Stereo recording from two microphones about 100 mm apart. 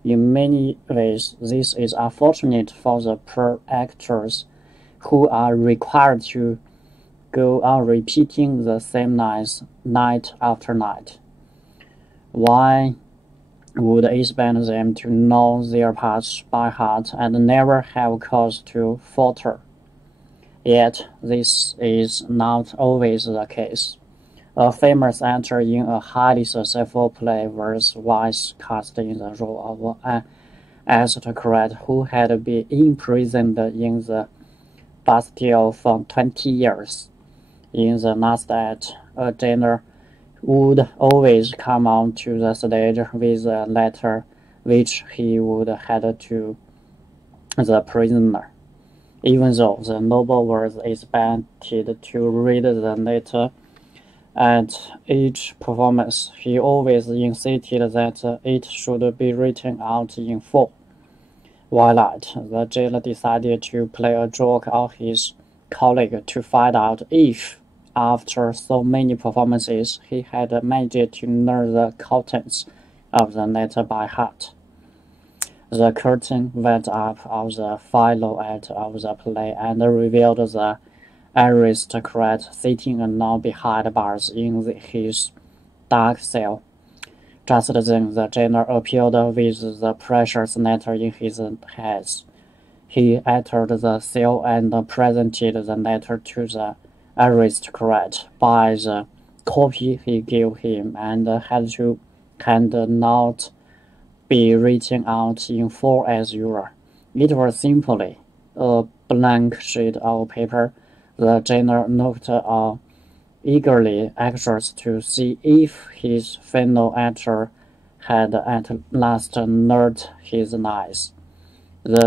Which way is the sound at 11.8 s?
10° right (ahead or behind).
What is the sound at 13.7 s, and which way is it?
Speech, 10° right (ahead or behind).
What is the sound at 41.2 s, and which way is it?
Speech, 10° right (ahead or behind).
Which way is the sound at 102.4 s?
15° right (ahead or behind).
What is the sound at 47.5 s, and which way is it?
Speech, 5° right (ahead or behind).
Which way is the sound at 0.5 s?
30° right (ahead or behind).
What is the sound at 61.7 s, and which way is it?
Speech, 10° right (ahead or behind).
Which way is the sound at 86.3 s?
15° right (ahead or behind).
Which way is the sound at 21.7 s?
5° right (ahead or behind).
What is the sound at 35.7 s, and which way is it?
Speech, 5° right (ahead or behind).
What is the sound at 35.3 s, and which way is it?
Speech, 15° right (ahead or behind).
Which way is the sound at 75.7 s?
15° right (ahead or behind).